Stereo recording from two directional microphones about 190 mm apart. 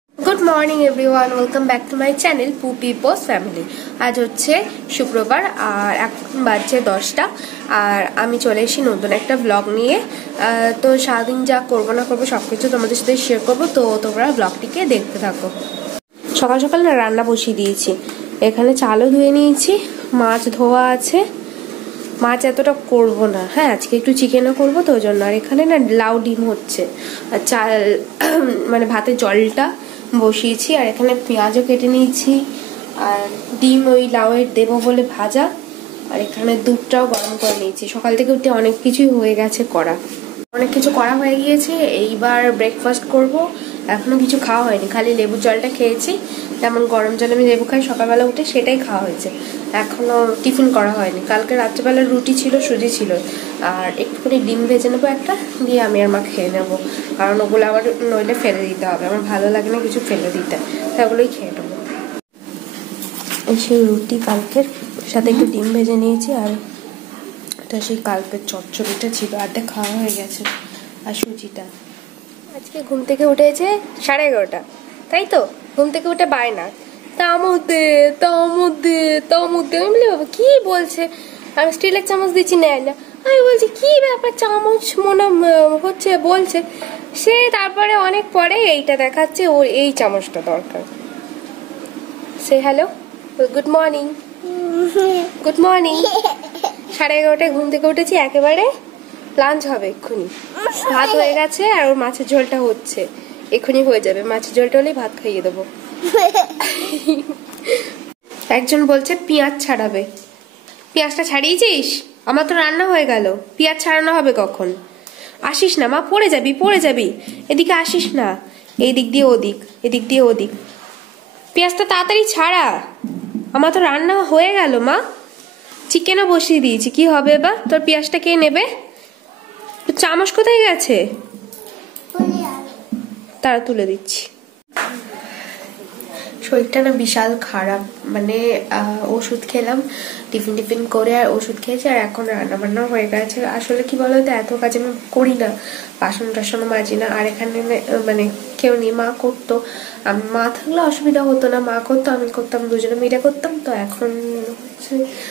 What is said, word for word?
Good morning everyone, welcome back to my channel पुपी post family. आज হচ্ছে শুক্রবার আর এখন বাজে দশটা আর আমি চলে এসেছি নতুন একটা ব্লগ নিয়ে। তো সারাদিন যা করবো না করবো সব কিছু তোমাদের সাথে শেয়ার করবো, তো তোমরা ব্লগটিকে দেখতে থাকো। সকাল সকাল না রান্না বসিয়ে দিয়েছি, এখানে চালও ধুয়ে নিয়েছি, মাছ ধোয়া আছে। মাছ এতটা করব না, হ্যাঁ আজকে একটু চিকেনও করবো তো ওই জন্য। আর এখানে না লাউ ডিম হচ্ছে, আর চাল মানে ভাতের জলটা বসিয়েছি, আর এখানে পেঁয়াজও কেটে নিয়েছি, আর ডিম ওই লাউয়ের দেবো বলে ভাজা, আর এখানে দুধটাও গরম করে নিয়েছি। সকাল থেকে উঠে অনেক কিছুই হয়ে গেছে করা, অনেক কিছু করা হয়ে গিয়েছে। এইবার ব্রেকফাস্ট করব, এখনো কিছু খাওয়া হয়নি, খালি লেবুর জলটা খেয়েছি। যেমন গরম জলে আমি লেবু খাই সকালবেলা উঠে, সেটাই খাওয়া হয়েছে, এখনো টিফিন করা হয়নি। কালকে রাত্রেবেলা রুটি ছিল, সুজি ছিল, আর একটুখানি ডিম ভেজে নেবো একটা, দিয়ে আমি আর মা খেয়ে নেবো, কারণ ওগুলো আবার নইলে ফেলে দিতে হবে, আমার ভালো লাগে না কিছু ফেলে দিতে, তাই ওগুলোই খেয়ে নেবো। সেই রুটি কালকের সাথে একটু ডিম ভেজে নিয়েছি, আর এটা সেই কালকের চচ্চড়িটা ছিল, আরটা খাওয়া হয়ে গেছে, আর সুজিটা। আজকে ঘুম থেকে উঠেছে সাড়ে এগারোটা, তাই তো? ঘুম থেকে উঠে বায় না তামুদে তামুদে তামুদে, আমি বলি বাবা কি বলছে, আমি স্টিলের চামচ দিচ্ছি নেয় না, আমি বলছি কি ব্যাপার চামচ মনে হচ্ছে বলছে সে। তারপরে অনেক পরে এইটা দেখাচ্ছে ওর এই চামচটা দরকার। সে hello, good morning, good morning. সাড়ে এগারোটায় ঘুম থেকে উঠেছি, একেবারে লাঞ্চ হবে এক্ষুনি। ভাত হয়ে গেছে আর ওর মাছের ঝোলটা হচ্ছে, এক্ষুনি হয়ে যাবে। মাছের ঝোলটা হলেই ভাত খাইয়ে দেবো। একজন বলছে পেঁয়াজ ছাড়াবে, পেঁয়াজটা ছাড়িয়েছিস? আমার তো রান্না হয়ে গেল, পেঁয়াজ ছাড়ানো হবে কখন? আসিস না মা, পড়ে যাবি পড়ে যাবি, এদিকে আসিস না, এই দিক দিয়ে ওদিক, এদিক দিয়ে ওদিক। পেঁয়াজটা তাড়াতাড়ি ছাড়া, আমার তো রান্না হয়ে গেল মা, চিকেনও বসিয়ে দিয়েছি। কি হবে এবার? তোর পেঁয়াজটা কে নেবে? চামচ কোথায় গেছে? তারা তুলে দিচ্ছি। শরীরটা না বিশাল খারাপ, মানে ওষুধ খেলাম টিফিন টিফিন করে, আর ওষুধ খেয়েছি, আর এখন রান্না বান্না হয়ে গেছে। আসলে কি বলতো, এত কাজ আমি করি না, বাসন টাসনও মাজি না, আর এখানে মানে কেউ নেই, মা করতো। আমি মা থাকলে অসুবিধা হতো না, মা করতো আমি করতাম, দুজনে মিলে করতাম। তো এখন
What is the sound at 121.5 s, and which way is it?
A woman's voice, centre (ahead or behind).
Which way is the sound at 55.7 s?
5° right (ahead or behind).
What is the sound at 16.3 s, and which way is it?
A woman's voice, centre (ahead or behind).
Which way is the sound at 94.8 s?
10° right (ahead or behind).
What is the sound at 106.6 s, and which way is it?
A woman's voice, 5° left (ahead or behind).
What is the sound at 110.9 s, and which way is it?
A woman's voice, centre (ahead or behind).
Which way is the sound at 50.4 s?
Centre (ahead or behind).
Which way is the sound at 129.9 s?
Centre (ahead or behind).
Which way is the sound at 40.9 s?
5° right (ahead or behind).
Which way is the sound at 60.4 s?
Centre (ahead or behind).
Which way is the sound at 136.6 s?
5° right (ahead or behind).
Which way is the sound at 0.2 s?
5° right (ahead or behind).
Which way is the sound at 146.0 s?
Centre (ahead or behind).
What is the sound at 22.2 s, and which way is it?
Speech, centre (ahead or behind).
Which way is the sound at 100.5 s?
15° right (ahead or behind).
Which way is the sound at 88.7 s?
5° left (ahead or behind).